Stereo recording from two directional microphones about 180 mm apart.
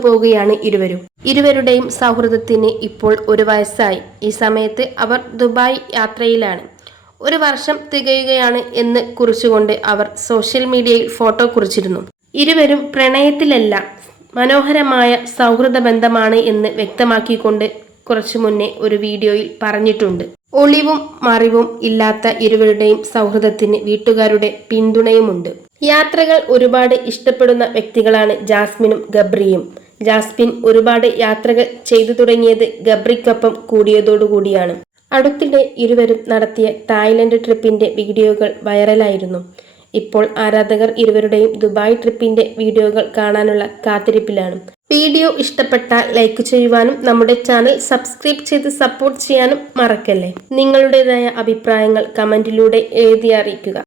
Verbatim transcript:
പോവുകയാണ് ഇരുവരും. ഇരുവരുടെയും സൗഹൃദത്തിന് ഇപ്പോൾ ഒരു വയസ്സായി. ഈ സമയത്ത് അവർ ദുബായ് യാത്രയിലാണ്. ഒരു വർഷം തികയുകയാണ് എന്ന് കുറിച്ചുകൊണ്ട് അവർ സോഷ്യൽ മീഡിയയിൽ ഫോട്ടോ കുറിച്ചിരുന്നു. ഇരുവരും പ്രണയത്തിലല്ല, മനോഹരമായ സൗഹൃദ ബന്ധമാണ് എന്ന് വ്യക്തമാക്കിക്കൊണ്ട് കുറച്ചു മുന്നേ ഒരു വീഡിയോയിൽ പറഞ്ഞിട്ടുണ്ട്. ഒളിവും മറിവും ഇല്ലാത്ത ഇരുവരുടെയും സൗഹൃദത്തിന് വീട്ടുകാരുടെ പിന്തുണയുമുണ്ട്. യാത്രകൾ ഒരുപാട് ഇഷ്ടപ്പെടുന്ന വ്യക്തികളാണ് ജാസ്മിനും ഗബ്രിയും. ജാസ്മിൻ ഒരുപാട് യാത്രകൾ ചെയ്തു തുടങ്ങിയത് ഗബ്രിക്കൊപ്പം കൂടിയതോടുകൂടിയാണ്. അടുത്തിടെ ഇരുവരും നടത്തിയ തായ്ലൻഡ് ട്രിപ്പിന്റെ വീഡിയോകൾ വൈറലായിരുന്നു. ഇപ്പോൾ ആരാധകർ ഇരുവരുടെയും ദുബായ് ട്രിപ്പിന്റെ വീഡിയോകൾ കാണാനുള്ള കാത്തിരിപ്പിലാണ്. വീഡിയോ ഇഷ്ടപ്പെട്ടാൽ ലൈക്ക് ചെയ്യുവാനും നമ്മുടെ ചാനൽ സബ്സ്ക്രൈബ് ചെയ്ത് സപ്പോർട്ട് ചെയ്യാനും മറക്കല്ലേ. നിങ്ങളുടേതായ അഭിപ്രായങ്ങൾ കമന്റിലൂടെ എഴുതി അറിയിക്കുക.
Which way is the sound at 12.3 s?
10° right (ahead or behind).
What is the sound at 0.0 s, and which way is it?
A woman's voice, 15° right (ahead or behind).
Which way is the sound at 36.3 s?
15° right (ahead or behind).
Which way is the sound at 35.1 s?
15° right (ahead or behind).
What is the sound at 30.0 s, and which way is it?
Speech, 10° right (ahead or behind).